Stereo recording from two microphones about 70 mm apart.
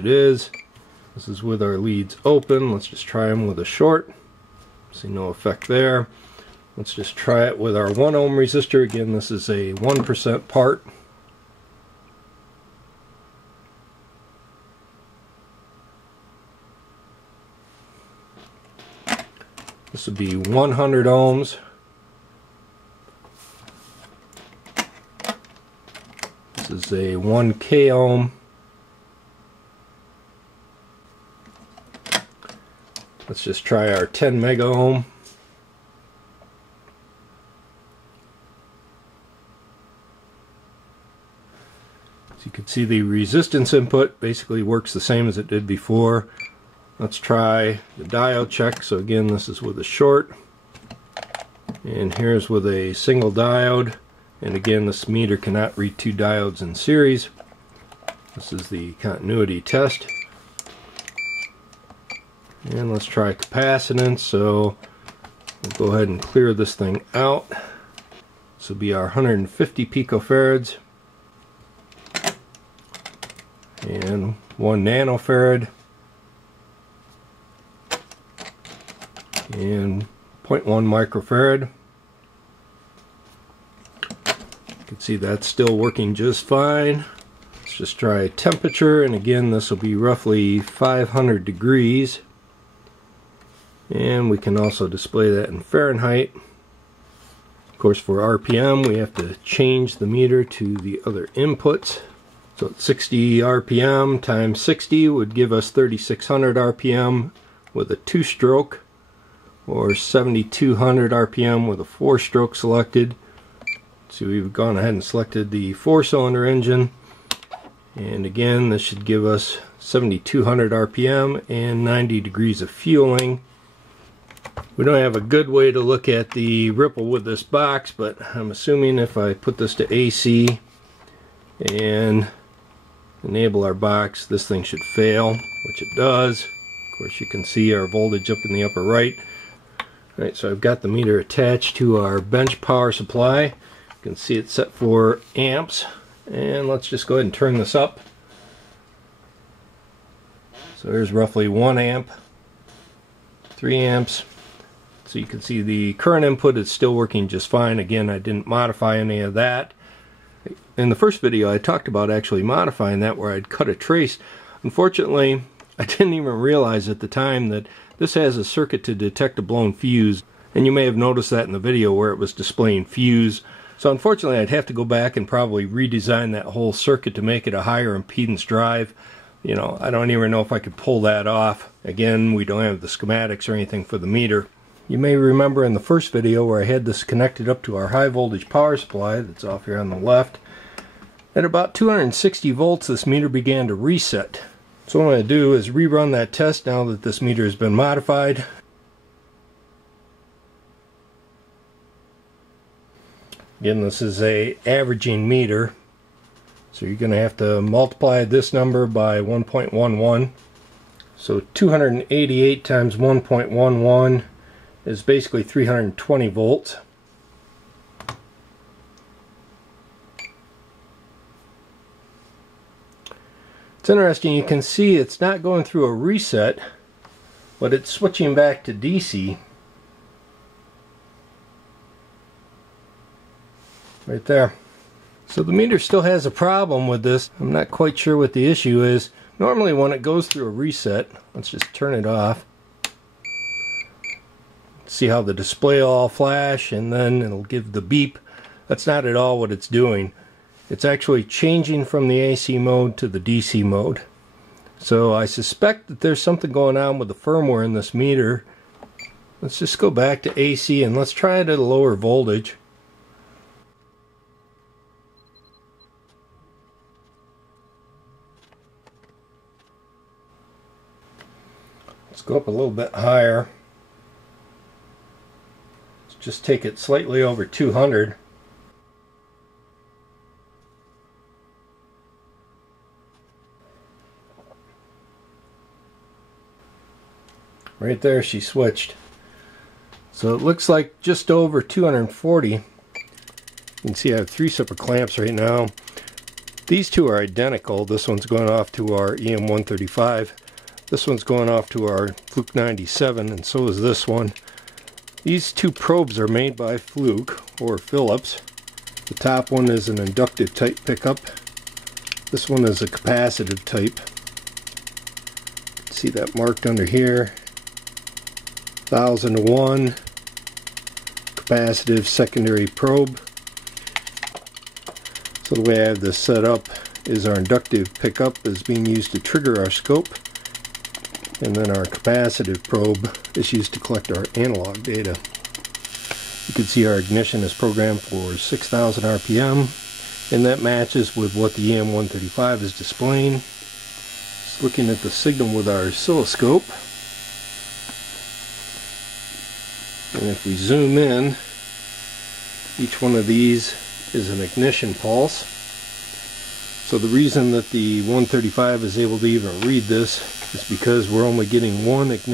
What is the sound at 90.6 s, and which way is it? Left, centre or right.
Speech, right.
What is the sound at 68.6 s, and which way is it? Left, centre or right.
Speech, right.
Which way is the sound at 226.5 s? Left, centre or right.
Right.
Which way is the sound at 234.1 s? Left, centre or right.
Right.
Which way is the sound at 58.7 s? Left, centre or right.
Right.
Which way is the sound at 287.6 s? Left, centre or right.
Right.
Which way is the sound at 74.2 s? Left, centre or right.
Right.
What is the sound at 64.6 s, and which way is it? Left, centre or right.
Typing, centre.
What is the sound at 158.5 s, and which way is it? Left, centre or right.
Speech, right.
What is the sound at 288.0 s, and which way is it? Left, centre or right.
Speech, right.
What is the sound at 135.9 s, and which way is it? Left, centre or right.
Speech, right.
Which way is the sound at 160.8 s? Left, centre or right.
Right.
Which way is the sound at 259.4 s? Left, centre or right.
Right.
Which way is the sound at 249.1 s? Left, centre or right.
Right.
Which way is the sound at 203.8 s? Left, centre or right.
Right.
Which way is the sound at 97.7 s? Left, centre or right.
Right.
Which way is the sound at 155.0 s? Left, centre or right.
Right.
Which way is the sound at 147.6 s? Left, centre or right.
Right.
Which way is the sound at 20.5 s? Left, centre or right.
Right.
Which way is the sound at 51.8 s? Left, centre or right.
Right.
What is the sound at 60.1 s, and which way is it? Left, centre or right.
Cash register, centre.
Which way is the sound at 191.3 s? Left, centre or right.
Right.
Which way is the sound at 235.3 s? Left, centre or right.
Right.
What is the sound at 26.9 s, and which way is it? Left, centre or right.
Speech, right.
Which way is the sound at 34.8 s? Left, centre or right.
Right.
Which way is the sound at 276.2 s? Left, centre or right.
Right.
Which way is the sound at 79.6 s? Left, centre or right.
Right.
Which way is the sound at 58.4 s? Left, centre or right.
Right.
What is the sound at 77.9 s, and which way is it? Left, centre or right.
Typewriter, centre.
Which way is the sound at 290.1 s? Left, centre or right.
Right.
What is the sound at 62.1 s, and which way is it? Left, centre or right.
Cash register, centre.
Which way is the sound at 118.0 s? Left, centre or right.
Right.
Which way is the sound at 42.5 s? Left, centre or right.
Right.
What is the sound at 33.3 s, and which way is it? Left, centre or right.
Speech, right.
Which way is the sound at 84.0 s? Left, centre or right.
Centre.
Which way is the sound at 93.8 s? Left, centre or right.
Right.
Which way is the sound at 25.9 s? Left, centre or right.
Centre.